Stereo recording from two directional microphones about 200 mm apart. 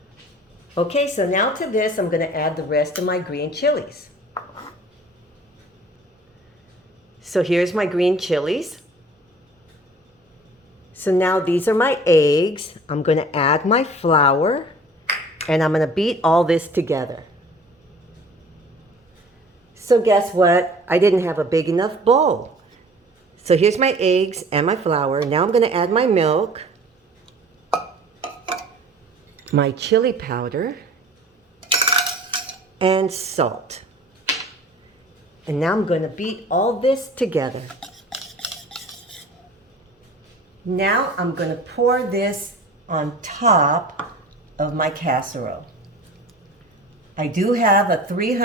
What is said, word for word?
Okay, so now to this, I'm going to add the rest of my green chilies. So here's my green chilies. So now these are my eggs. I'm going to add my flour, and I'm going to beat all this together. So guess what? I didn't have a big enough bowl. So here's my eggs and my flour. Now I'm going to add my milk, my chili powder, and salt. And now I'm going to beat all this together. Now I'm going to pour this on top of my casserole. I do have a three hundred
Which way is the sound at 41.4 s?
55° right (ahead or behind).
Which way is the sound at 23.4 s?
30° right (ahead or behind).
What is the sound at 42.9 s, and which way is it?
A woman's voice, 40° right (ahead or behind).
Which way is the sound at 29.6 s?
55° right (ahead or behind).